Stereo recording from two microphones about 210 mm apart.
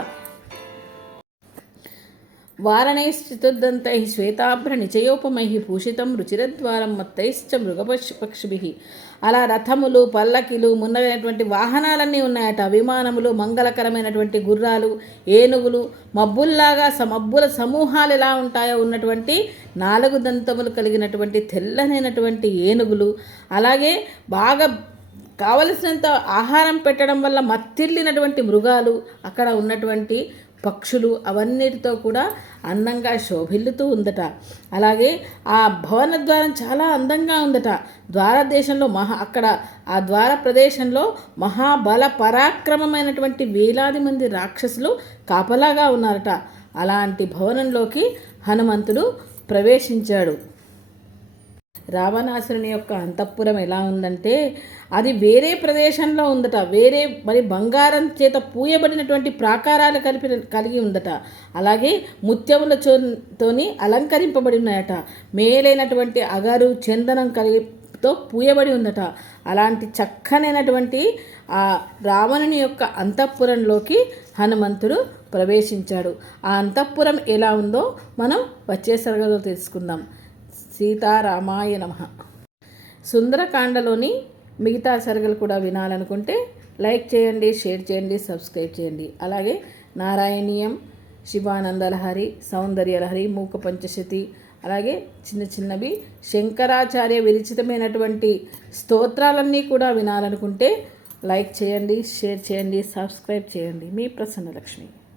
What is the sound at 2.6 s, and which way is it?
Speech, 15° left (ahead or behind).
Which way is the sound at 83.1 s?
15° left (ahead or behind).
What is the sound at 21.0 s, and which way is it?
A woman's voice, 15° left (ahead or behind).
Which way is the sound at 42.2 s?
15° left (ahead or behind).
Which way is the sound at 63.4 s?
15° left (ahead or behind).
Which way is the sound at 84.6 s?
15° left (ahead or behind).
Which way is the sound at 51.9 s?
15° left (ahead or behind).